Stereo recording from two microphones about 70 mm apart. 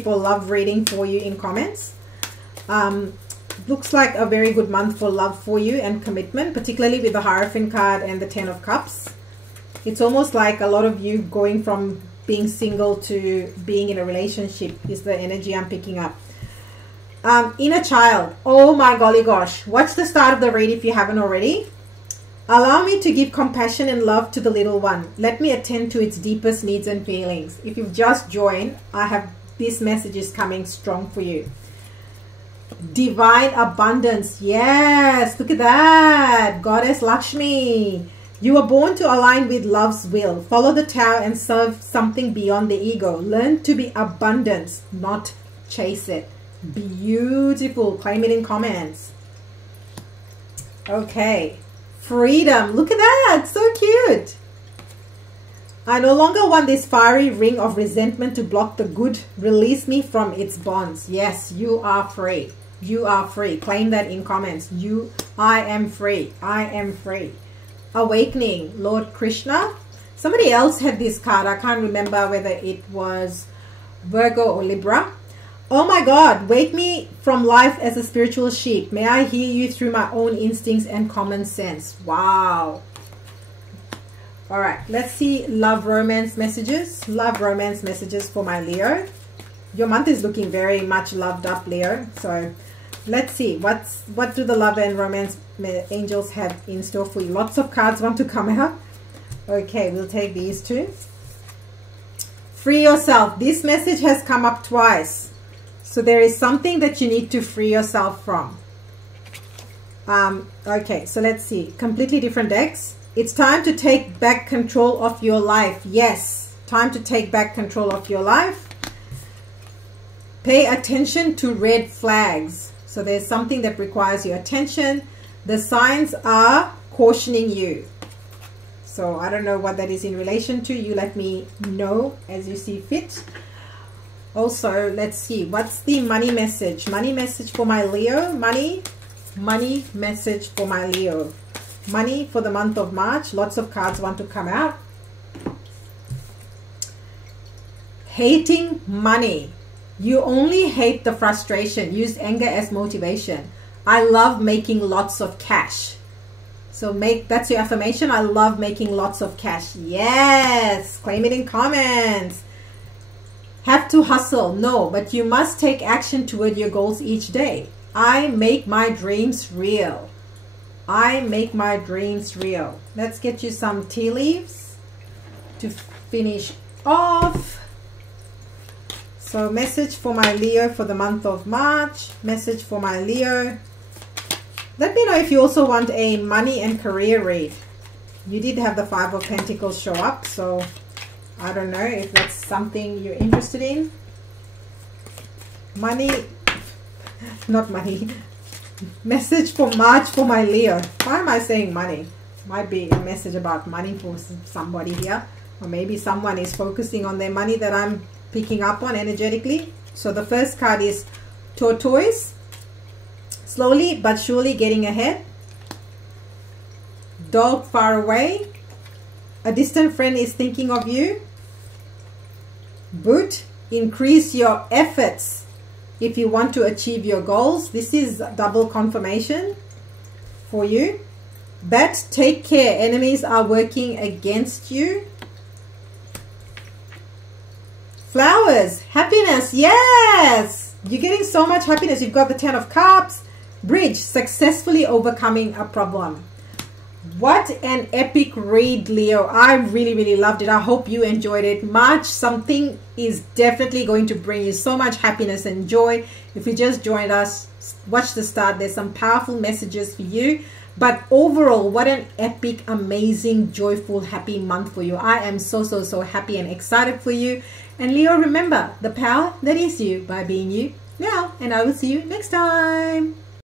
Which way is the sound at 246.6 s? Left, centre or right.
Centre.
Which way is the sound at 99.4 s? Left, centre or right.
Left.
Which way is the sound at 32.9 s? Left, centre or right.
Left.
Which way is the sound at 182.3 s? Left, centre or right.
Left.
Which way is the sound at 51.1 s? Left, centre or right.
Left.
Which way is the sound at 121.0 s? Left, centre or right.
Left.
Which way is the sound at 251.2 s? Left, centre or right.
Left.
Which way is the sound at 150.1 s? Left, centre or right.
Left.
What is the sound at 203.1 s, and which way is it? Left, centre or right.
Chopping, left.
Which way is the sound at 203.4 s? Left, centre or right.
Left.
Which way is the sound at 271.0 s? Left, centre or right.
Left.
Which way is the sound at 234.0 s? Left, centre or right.
Left.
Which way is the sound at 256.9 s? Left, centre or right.
Left.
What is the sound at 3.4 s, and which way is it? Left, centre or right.
Speech, left.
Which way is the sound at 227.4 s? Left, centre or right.
Left.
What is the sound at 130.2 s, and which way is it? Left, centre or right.
Speech, left.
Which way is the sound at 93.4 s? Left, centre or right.
Left.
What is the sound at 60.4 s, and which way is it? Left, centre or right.
Speech, left.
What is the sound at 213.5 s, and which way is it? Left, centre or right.
Speech, left.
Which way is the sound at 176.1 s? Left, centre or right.
Left.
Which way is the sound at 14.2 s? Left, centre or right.
Left.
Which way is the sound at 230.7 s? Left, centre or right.
Left.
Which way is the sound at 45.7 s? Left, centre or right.
Left.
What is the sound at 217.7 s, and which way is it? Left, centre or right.
Speech, left.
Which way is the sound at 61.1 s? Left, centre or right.
Left.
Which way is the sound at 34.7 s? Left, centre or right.
Left.